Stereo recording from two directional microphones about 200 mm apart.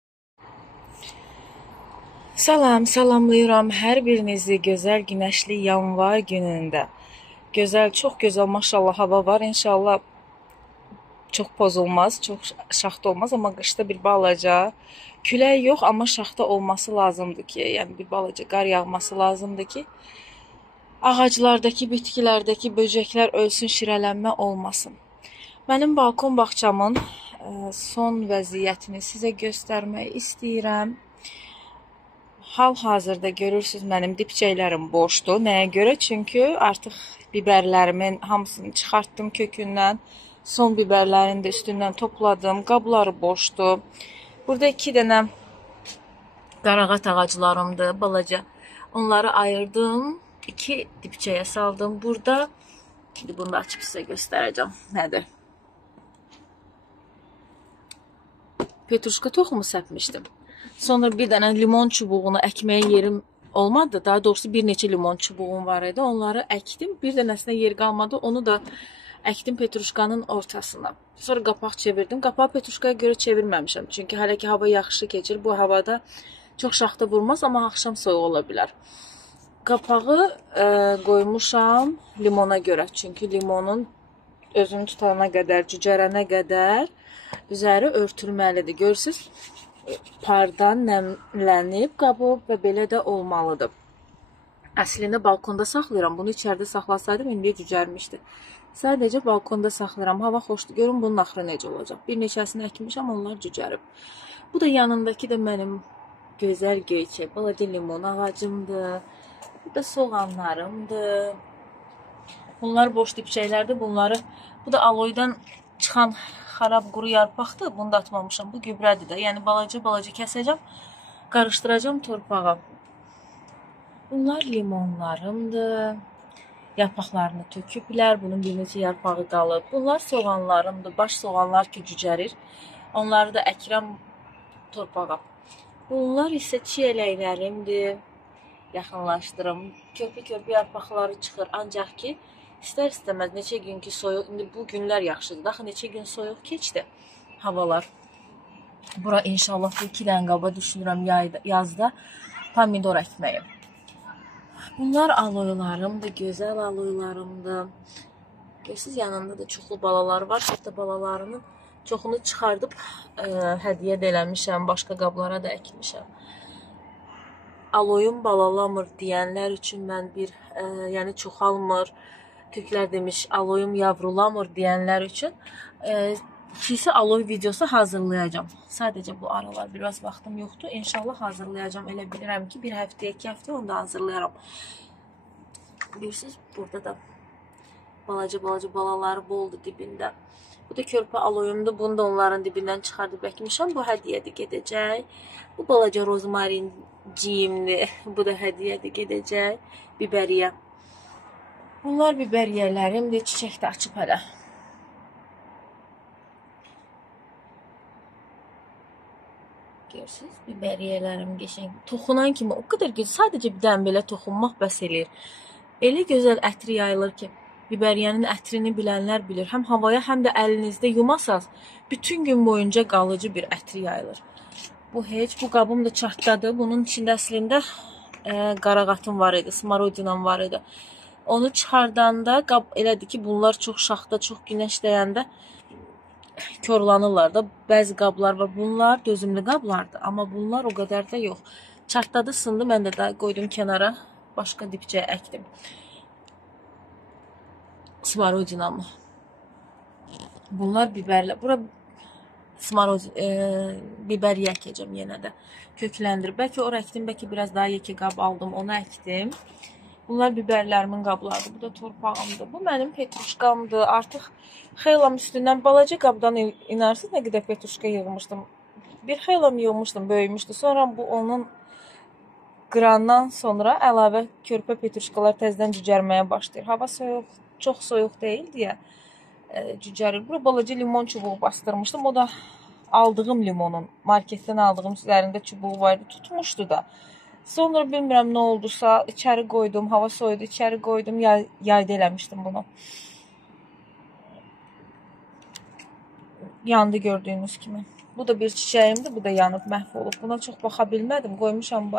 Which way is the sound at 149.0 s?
10° right (ahead or behind).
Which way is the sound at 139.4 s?
5° right (ahead or behind).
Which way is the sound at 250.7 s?
10° right (ahead or behind).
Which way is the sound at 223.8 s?
15° right (ahead or behind).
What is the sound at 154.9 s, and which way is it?
A woman's voice, 10° right (ahead or behind).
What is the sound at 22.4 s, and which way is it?
Speech, 10° right (ahead or behind).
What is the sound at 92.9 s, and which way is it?
Speech, 20° left (ahead or behind).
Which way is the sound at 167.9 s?
10° right (ahead or behind).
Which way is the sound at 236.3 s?
5° right (ahead or behind).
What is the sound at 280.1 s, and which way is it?
A woman's voice, 5° right (ahead or behind).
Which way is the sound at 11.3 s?
Centre (ahead or behind).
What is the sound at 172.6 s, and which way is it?
A woman's voice, 5° left (ahead or behind).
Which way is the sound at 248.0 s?
30° right (ahead or behind).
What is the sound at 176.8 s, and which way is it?
A woman's voice, centre (ahead or behind).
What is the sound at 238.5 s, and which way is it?
Speech, 15° right (ahead or behind).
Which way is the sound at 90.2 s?
25° left (ahead or behind).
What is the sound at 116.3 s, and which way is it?
A woman's voice, 5° left (ahead or behind).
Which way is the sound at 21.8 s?
35° right (ahead or behind).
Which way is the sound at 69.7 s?
25° left (ahead or behind).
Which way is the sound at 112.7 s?
5° right (ahead or behind).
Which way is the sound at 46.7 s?
Centre (ahead or behind).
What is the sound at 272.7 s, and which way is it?
A woman's voice, centre (ahead or behind).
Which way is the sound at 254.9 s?
10° right (ahead or behind).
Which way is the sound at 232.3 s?
5° right (ahead or behind).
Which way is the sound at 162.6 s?
15° right (ahead or behind).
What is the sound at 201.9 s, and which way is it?
Speech, centre (ahead or behind).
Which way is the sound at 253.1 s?
15° right (ahead or behind).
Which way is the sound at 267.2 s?
5° right (ahead or behind).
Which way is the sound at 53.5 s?
Centre (ahead or behind).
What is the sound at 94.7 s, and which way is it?
A woman's voice, 15° left (ahead or behind).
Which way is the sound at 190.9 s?
Centre (ahead or behind).